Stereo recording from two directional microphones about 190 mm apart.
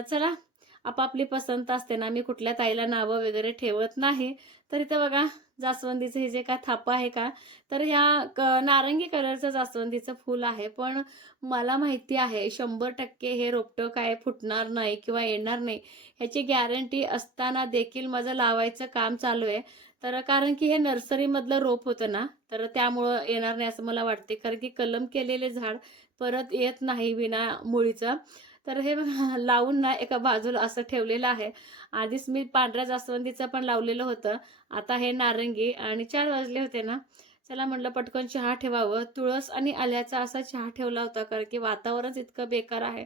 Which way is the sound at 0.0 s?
25° right (ahead or behind).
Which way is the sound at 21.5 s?
25° right (ahead or behind).